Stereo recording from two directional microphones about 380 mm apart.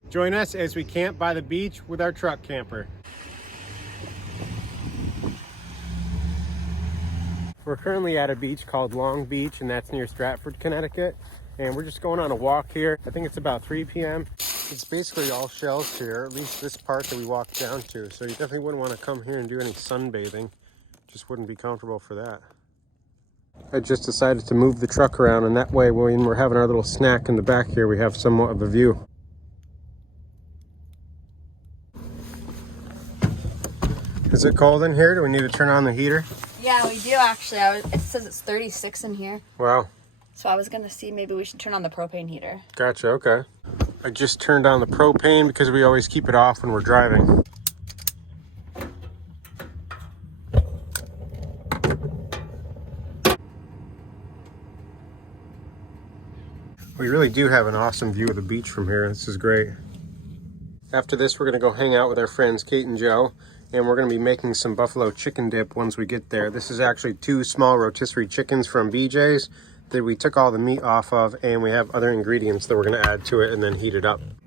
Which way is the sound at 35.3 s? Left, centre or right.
Right.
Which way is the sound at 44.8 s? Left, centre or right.
Right.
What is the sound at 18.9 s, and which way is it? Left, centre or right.
Speech, right.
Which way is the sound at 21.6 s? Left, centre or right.
Centre.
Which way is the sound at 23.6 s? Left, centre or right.
Centre.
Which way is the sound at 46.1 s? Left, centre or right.
Centre.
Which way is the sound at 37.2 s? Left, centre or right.
Centre.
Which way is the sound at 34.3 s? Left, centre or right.
Centre.